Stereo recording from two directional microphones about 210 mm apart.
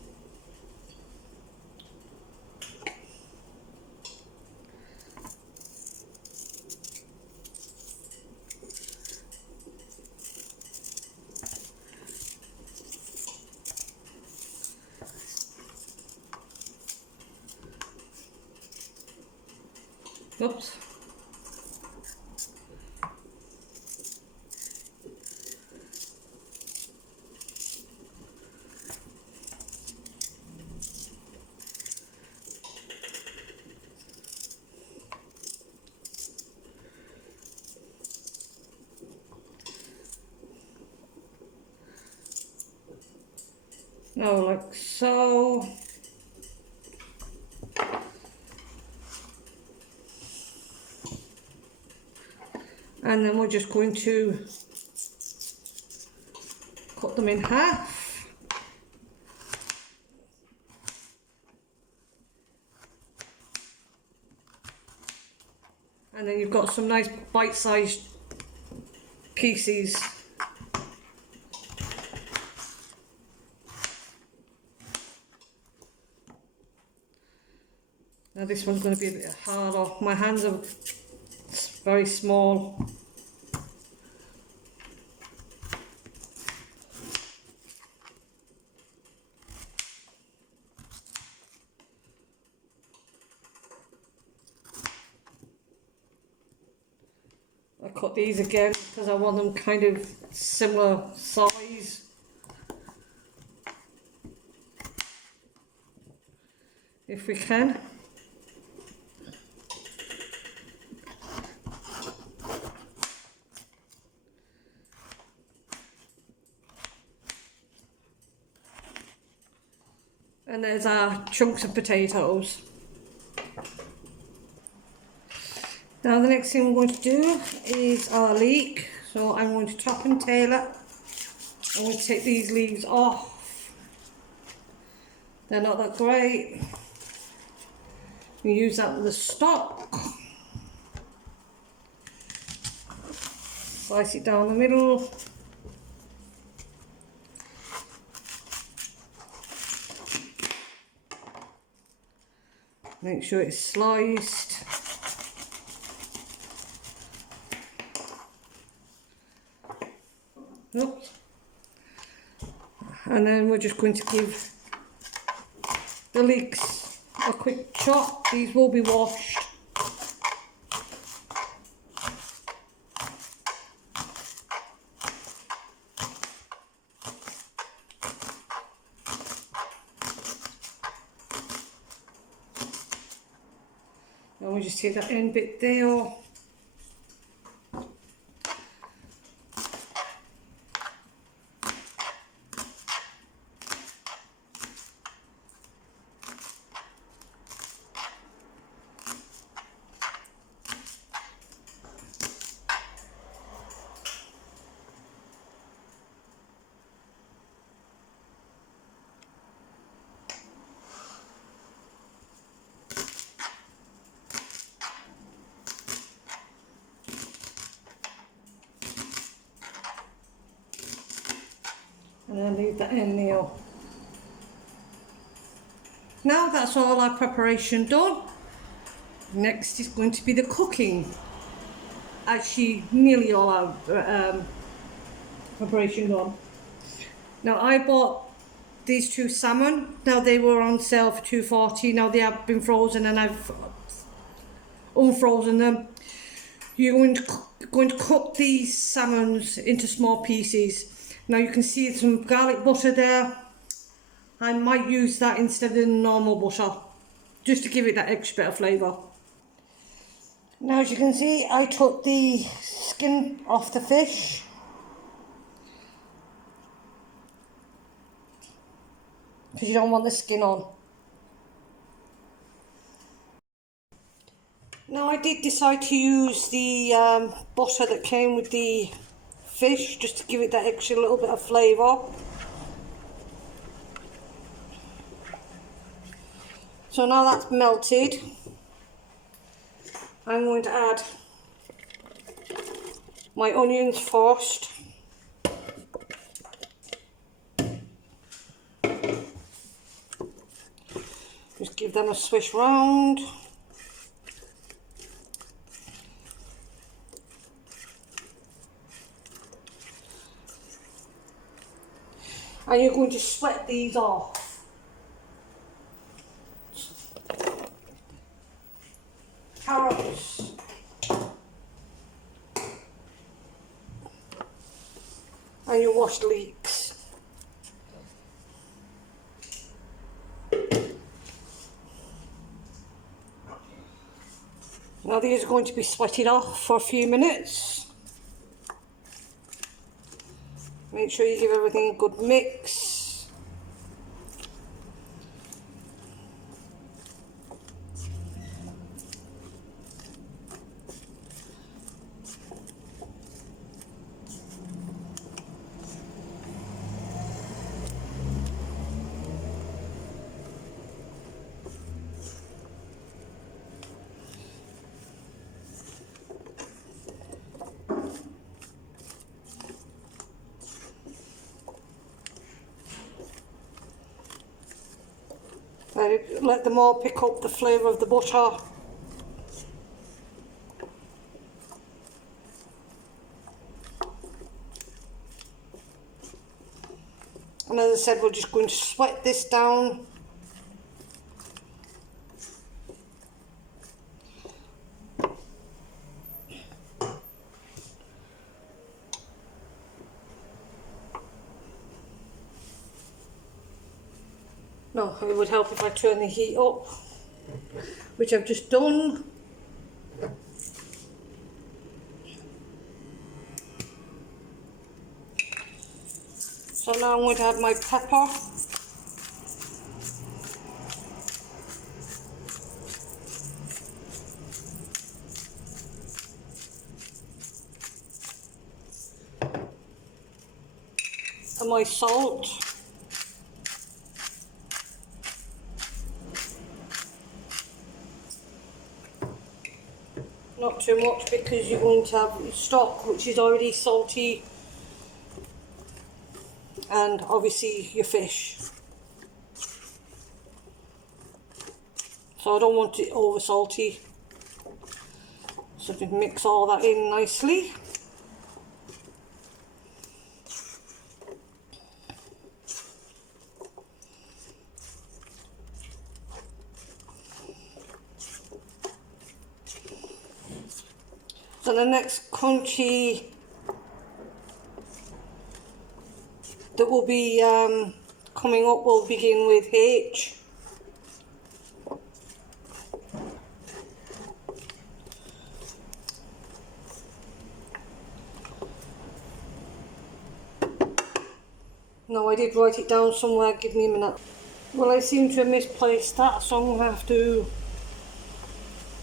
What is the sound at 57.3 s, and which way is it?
Speech, 55° right (ahead or behind).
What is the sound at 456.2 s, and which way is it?
Speech, 35° right (ahead or behind).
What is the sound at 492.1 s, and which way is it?
A woman's voice, 20° right (ahead or behind).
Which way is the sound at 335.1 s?
30° right (ahead or behind).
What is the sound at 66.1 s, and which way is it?
Speech, 55° right (ahead or behind).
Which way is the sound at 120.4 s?
55° right (ahead or behind).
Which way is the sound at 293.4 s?
25° right (ahead or behind).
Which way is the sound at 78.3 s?
60° right (ahead or behind).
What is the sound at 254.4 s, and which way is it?
Speech, 55° right (ahead or behind).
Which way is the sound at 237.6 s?
55° right (ahead or behind).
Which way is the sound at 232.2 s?
55° right (ahead or behind).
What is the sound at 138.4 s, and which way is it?
Speech, 55° right (ahead or behind).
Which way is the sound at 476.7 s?
35° right (ahead or behind).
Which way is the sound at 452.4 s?
35° right (ahead or behind).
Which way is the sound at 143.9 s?
55° right (ahead or behind).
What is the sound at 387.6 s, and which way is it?
Speech, 30° right (ahead or behind).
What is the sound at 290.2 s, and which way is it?
Speech, centre (ahead or behind).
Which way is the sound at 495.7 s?
30° right (ahead or behind).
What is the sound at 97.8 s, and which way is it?
Speech, 60° right (ahead or behind).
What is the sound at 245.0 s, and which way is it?
Speech, 55° right (ahead or behind).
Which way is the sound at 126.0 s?
55° right (ahead or behind).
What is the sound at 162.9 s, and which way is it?
Speech, 55° right (ahead or behind).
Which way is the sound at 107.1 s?
55° right (ahead or behind).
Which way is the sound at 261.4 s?
20° right (ahead or behind).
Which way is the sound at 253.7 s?
55° right (ahead or behind).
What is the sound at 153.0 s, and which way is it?
Speech, 55° right (ahead or behind).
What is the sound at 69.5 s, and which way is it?
Speech, 60° right (ahead or behind).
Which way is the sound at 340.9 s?
30° right (ahead or behind).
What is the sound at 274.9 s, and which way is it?
Speech, 30° right (ahead or behind).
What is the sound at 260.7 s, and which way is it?
Speech, 20° right (ahead or behind).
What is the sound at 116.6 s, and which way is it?
Scissors, centre (ahead or behind).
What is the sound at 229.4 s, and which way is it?
A woman's voice, 45° right (ahead or behind).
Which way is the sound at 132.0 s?
55° right (ahead or behind).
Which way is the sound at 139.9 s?
55° right (ahead or behind).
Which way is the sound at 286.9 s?
30° right (ahead or behind).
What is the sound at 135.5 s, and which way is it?
Speech, 55° right (ahead or behind).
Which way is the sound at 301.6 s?
30° right (ahead or behind).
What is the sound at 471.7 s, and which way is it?
Speech, 35° right (ahead or behind).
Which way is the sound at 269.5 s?
20° right (ahead or behind).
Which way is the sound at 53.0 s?
55° right (ahead or behind).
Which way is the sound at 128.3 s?
55° right (ahead or behind).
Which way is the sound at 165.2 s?
5° left (ahead or behind).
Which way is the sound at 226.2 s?
55° right (ahead or behind).